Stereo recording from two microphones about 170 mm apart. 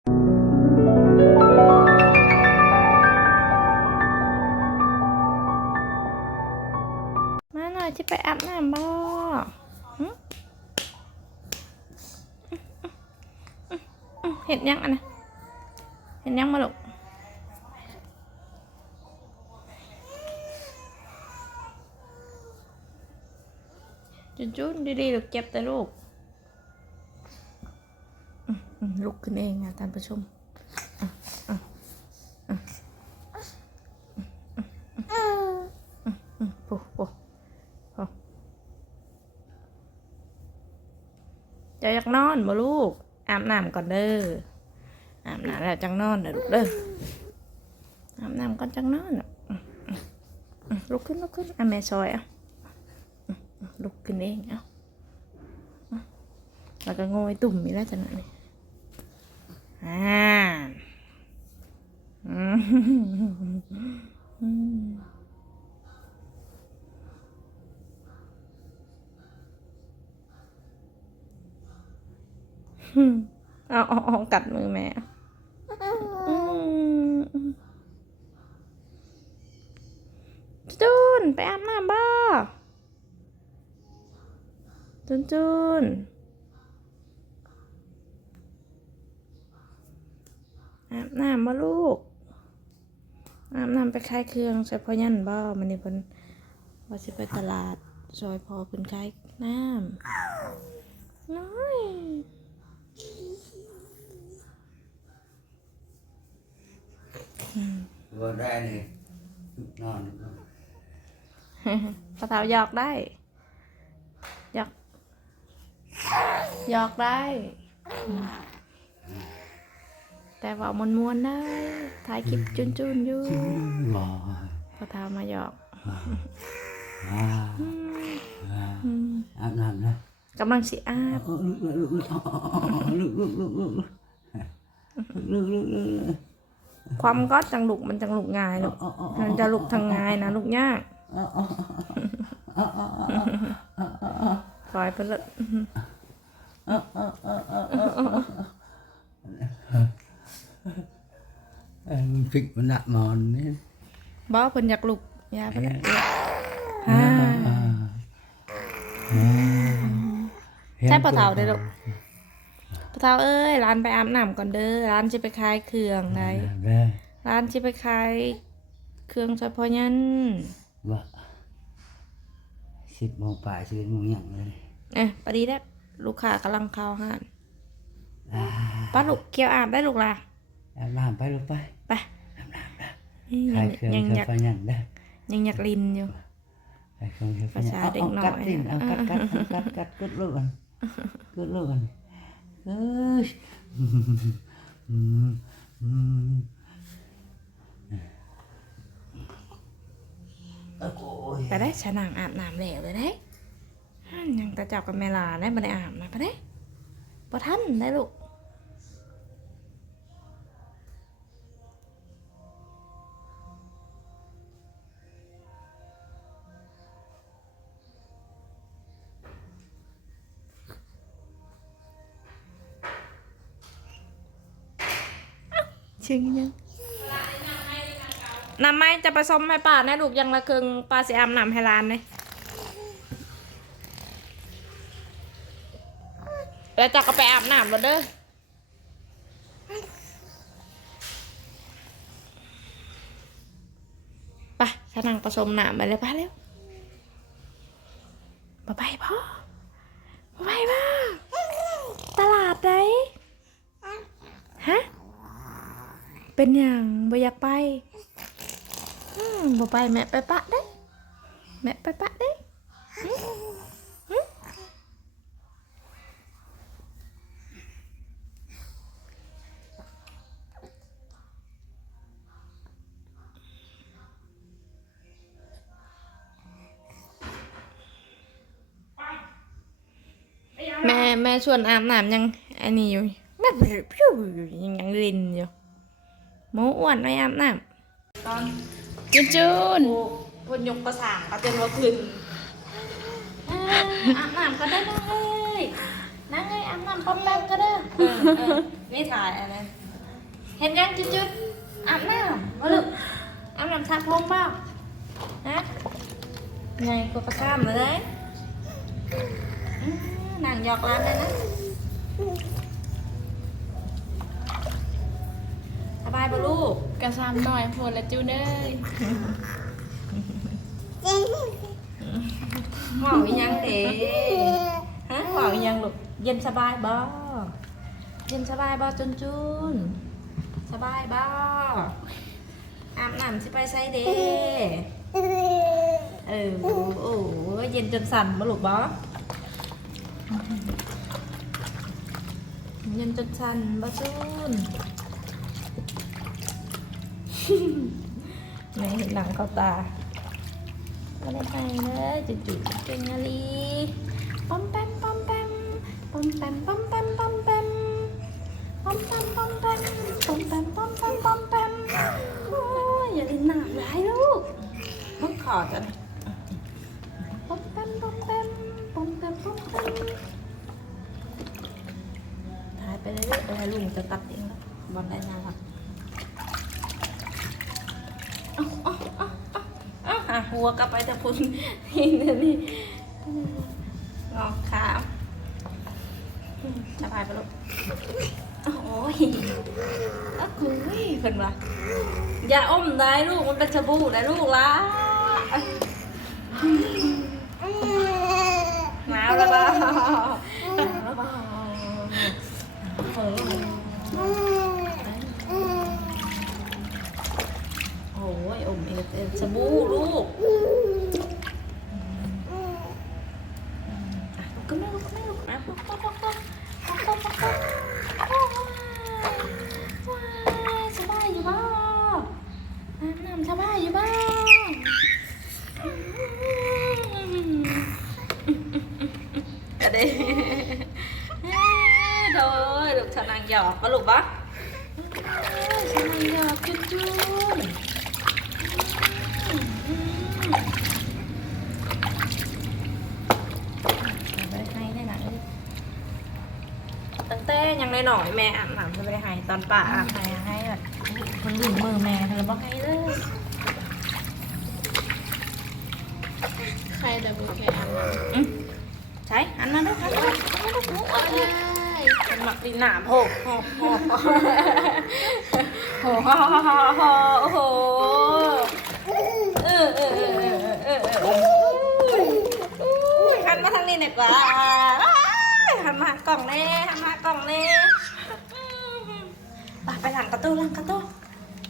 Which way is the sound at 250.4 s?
60° right (ahead or behind).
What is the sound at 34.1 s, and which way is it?
Cough, 15° right (ahead or behind).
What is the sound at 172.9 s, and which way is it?
Speech, 35° left (ahead or behind).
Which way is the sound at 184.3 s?
50° left (ahead or behind).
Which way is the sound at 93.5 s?
15° right (ahead or behind).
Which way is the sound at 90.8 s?
15° right (ahead or behind).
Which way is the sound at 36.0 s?
20° right (ahead or behind).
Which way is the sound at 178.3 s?
40° left (ahead or behind).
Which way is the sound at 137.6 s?
15° right (ahead or behind).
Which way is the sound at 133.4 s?
40° left (ahead or behind).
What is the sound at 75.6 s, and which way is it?
Babbling, 25° left (ahead or behind).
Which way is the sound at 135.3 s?
45° left (ahead or behind).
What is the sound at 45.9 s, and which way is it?
Speech, centre (ahead or behind).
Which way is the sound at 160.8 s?
35° right (ahead or behind).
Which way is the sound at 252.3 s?
55° right (ahead or behind).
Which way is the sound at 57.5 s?
20° right (ahead or behind).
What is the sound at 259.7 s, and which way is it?
Speech, 70° right (ahead or behind).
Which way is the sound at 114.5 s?
10° right (ahead or behind).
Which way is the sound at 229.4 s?
75° right (ahead or behind).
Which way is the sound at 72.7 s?
10° right (ahead or behind).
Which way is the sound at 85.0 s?
15° right (ahead or behind).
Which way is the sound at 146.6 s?
60° left (ahead or behind).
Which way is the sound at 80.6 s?
15° right (ahead or behind).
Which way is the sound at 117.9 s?
10° left (ahead or behind).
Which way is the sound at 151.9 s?
85° left.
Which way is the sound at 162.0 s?
10° right (ahead or behind).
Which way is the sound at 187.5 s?
40° right (ahead or behind).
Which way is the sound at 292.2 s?
10° right (ahead or behind).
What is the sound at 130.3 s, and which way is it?
Speech, 15° right (ahead or behind).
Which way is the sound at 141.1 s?
60° left (ahead or behind).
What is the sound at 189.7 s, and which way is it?
Speech, 40° left (ahead or behind).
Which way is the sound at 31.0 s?
15° right (ahead or behind).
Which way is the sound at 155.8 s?
Centre (ahead or behind).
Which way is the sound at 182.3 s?
50° left (ahead or behind).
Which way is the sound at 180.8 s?
45° left (ahead or behind).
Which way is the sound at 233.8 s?
10° right (ahead or behind).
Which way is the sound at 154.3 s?
45° right (ahead or behind).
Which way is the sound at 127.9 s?
5° left (ahead or behind).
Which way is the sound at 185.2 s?
45° right (ahead or behind).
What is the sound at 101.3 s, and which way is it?
A child's voice, 30° right (ahead or behind).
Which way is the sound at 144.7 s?
15° right (ahead or behind).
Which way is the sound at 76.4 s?
20° right (ahead or behind).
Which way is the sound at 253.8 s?
Centre (ahead or behind).